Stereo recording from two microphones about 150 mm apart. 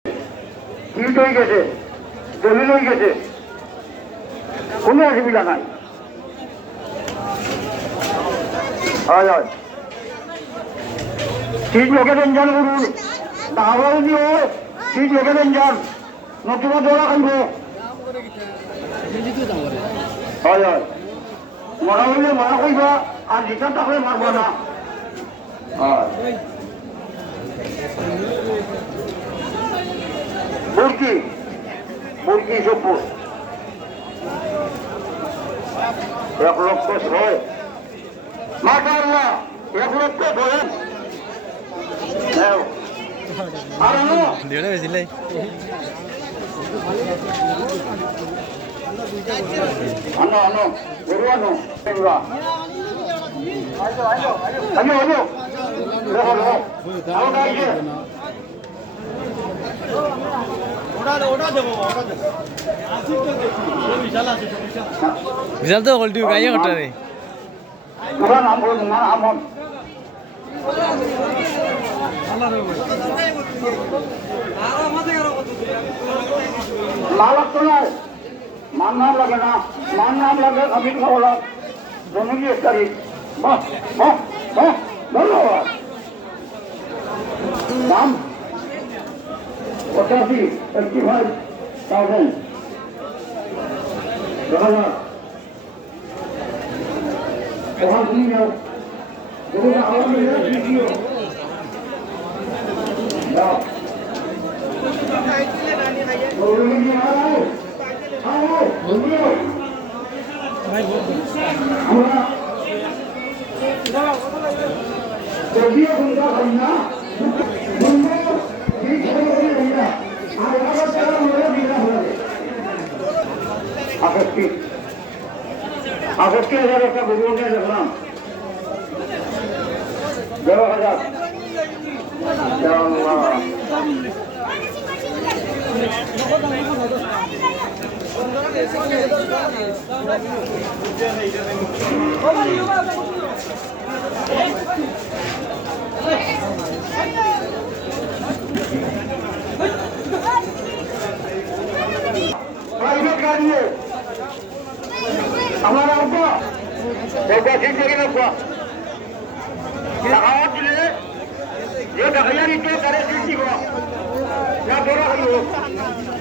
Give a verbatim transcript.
ইট হয়ে গেছে, দলিল হয়ে গেছে, কোনো অসুবিধা নাই। হয় হয় ঠিক লোকেদের যান করুন, দাওয়াল দিও ঠিক লোকেদের যান, নতুবা দৌড়া খাইব। হয় হয় মরা হইলে মরা কইবা, আর যেটা থাকলে মারবা না। বুরকি বুরকি সব্বর এক লক্ষ ছয় মাশাআল্লাহ, এক লক্ষ ছয়। আর বেশি আনো আনো গরু আনো আনো আনো আনো দেখো দেখো আলো গাইছে ওটা ওটা দেবো ওটা দেবো আসিফ তো দেখি বিশাল আছে বিশাল বিশাল তো হলটি গাইয়া ওটা রে পুরা নাম বল না আমন আল্লাহ রে আর আমাদের আর কত লালক তো না মান নাম লাগে না, মান নাম লাগে আমি খাওয়া জমি এক তারিখ বাহ বাহ বাহ ধন্যবাদ। দাম পঁচাশি এইটি ফাইভ থাউজেন্ড ধন্যবাদ। ওখান তুমি যাও আমরা যদিও বন্ধা হই না বন্ধু এই ছেলে বন্ধা আর আবার তারা মরে বিনা হবে আপত্তি আপত্তি হাজার একটা গরুকে দেখলাম দেড় হাজার আমার আব্বা এটা ঠিক থেকে রাখবা টাকা দিলে যে টাকা নিতে তারে সৃষ্টি করা না তোরা হইল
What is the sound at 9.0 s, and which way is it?
A man's voice, 10° left (ahead or behind).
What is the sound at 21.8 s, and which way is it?
A man's voice, 25° right (ahead or behind).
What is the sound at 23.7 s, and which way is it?
A man's voice, 20° right (ahead or behind).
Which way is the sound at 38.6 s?
30° right (ahead or behind).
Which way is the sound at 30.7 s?
20° right (ahead or behind).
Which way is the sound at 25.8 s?
30° right (ahead or behind).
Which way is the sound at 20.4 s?
20° right (ahead or behind).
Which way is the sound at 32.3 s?
20° right (ahead or behind).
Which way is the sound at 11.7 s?
5° right (ahead or behind).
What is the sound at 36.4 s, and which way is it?
Speech, 25° right (ahead or behind).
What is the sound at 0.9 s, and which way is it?
A man's voice, 5° left (ahead or behind).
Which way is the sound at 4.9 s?
15° left (ahead or behind).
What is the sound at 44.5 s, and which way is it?
Speech, 20° right (ahead or behind).